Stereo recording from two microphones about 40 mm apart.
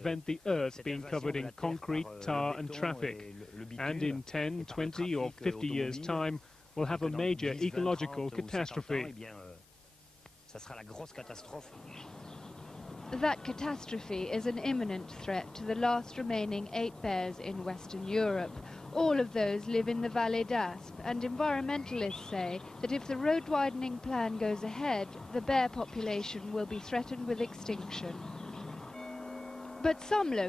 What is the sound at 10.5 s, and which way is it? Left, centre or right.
Speech, centre.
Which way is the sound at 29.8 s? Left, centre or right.
Centre.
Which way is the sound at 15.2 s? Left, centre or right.
Centre.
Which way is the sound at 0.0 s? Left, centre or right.
Centre.